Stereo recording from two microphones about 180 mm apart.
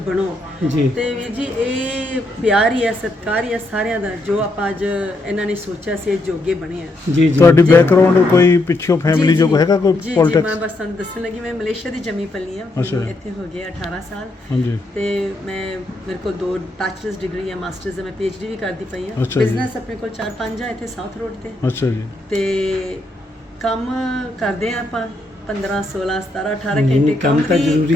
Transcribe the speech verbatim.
ਬਣੋ ਜੀ। ਤੇ ਵੀਰ ਜੀ ਇਹ ਪਿਆਰ ਹੀ ਹੈ, ਸਤਿਕਾਰ ਹੀ ਹੈ ਸਾਰਿਆਂ ਦਾ, ਜੋ ਆਪਾਂ ਅੱਜ ਇਹਨਾਂ ਨੇ ਸੋਚਿਆ ਸੀ ਜੋਗੇ ਬਣੇ ਆ ਜੀ। ਤੁਹਾਡੀ ਬੈਕਗ੍ਰਾਉਂਡ ਕੋਈ ਪਿੱਛੋਂ ਫੈਮਿਲੀ ਜੋ ਹੈਗਾ ਕੋਈ ਪੋਲਿਟਿਕਸ? ਮੈਂ ਬਸ ਤੁਹਾਨੂੰ ਦੱਸਣ ਲੱਗੀ, ਮੈਂ ਮਲੇਸ਼ੀਆ ਦੀ ਜੰਮੀ ਪਲੀ ਆ, ਇੱਥੇ ਹੋ ਗਏ ਅਠਾਰਾਂ ਸਾਲ ਹਾਂਜੀ। ਤੇ ਮੈਂ ਮੇਰੇ ਕੋਲ ਦੋ ਬੈਚਲਰਸ ਡਿਗਰੀ ਹੈ, ਮਾਸਟਰਸ ਹੈ, ਮੈਂ ਪੀਐਚਡੀ ਵੀ ਕਰਦੀ ਪਈ ਆ। ਬਿਜ਼ਨਸ ਆਪਣੇ ਕੋਲ ਚਾਰ ਪੰਜ ਆ ਇੱਥੇ ਸਾਊਥ ਰੋਡ ਤੇ। ਅੱਛਾ ਜੀ। ਤੇ ਕੰਮ ਕਰਦੇ ਆ ਆਪਾਂ ਪੰद्रह सोलह सतारह अठारह घंटे काम ਤਾਂ ਜ਼ਰੂਰੀ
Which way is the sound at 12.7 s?
10° left (ahead or behind).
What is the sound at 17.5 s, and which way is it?
Speech, centre (ahead or behind).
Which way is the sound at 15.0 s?
5° left (ahead or behind).